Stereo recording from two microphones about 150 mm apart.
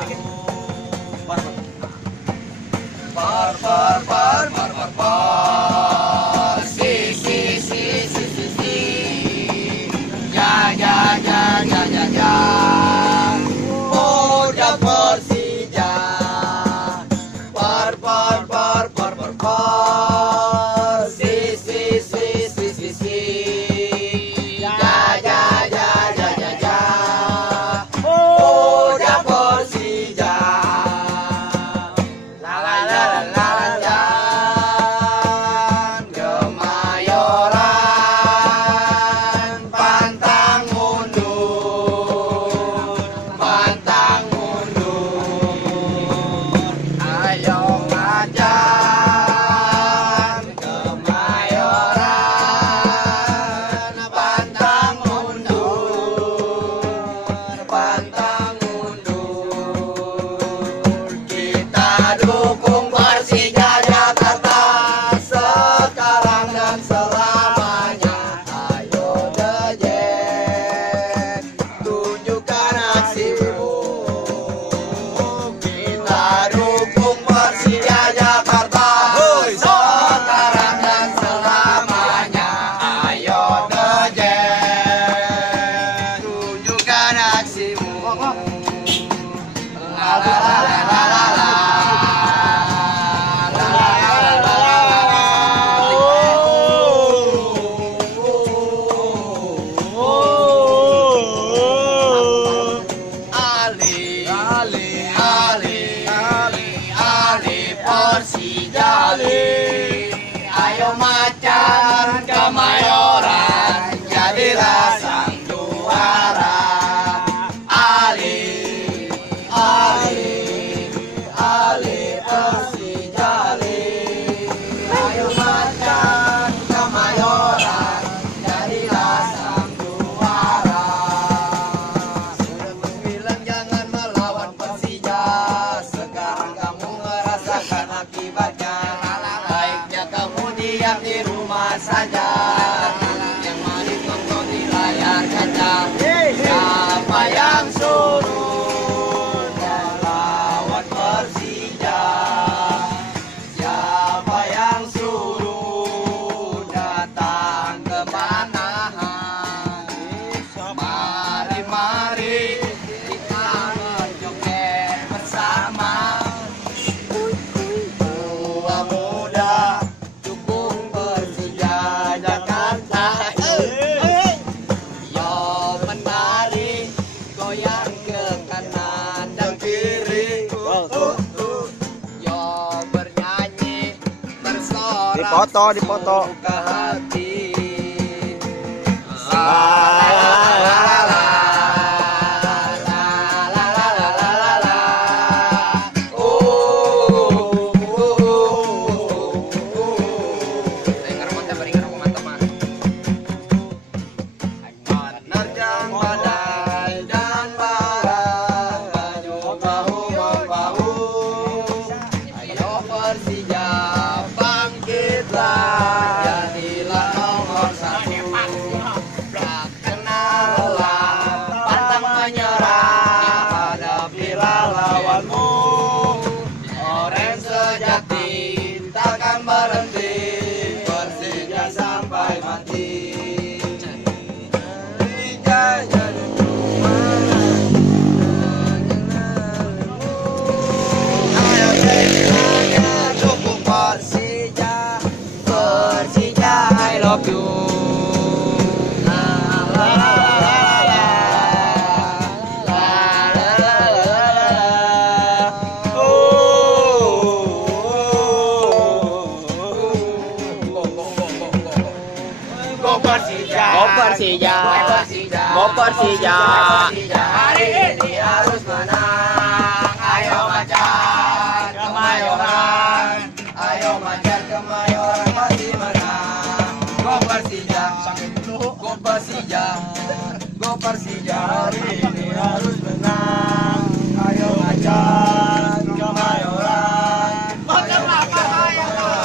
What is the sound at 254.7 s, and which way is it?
Music, 20° left (ahead or behind).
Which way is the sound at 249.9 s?
65° left (ahead or behind).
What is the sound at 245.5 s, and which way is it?
Music, 20° right (ahead or behind).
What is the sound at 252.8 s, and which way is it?
Music, 65° left (ahead or behind).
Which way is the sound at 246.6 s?
5° left (ahead or behind).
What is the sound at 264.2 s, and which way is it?
Music, 20° right (ahead or behind).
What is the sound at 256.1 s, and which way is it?
Music, 45° left (ahead or behind).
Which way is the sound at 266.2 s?
5° right (ahead or behind).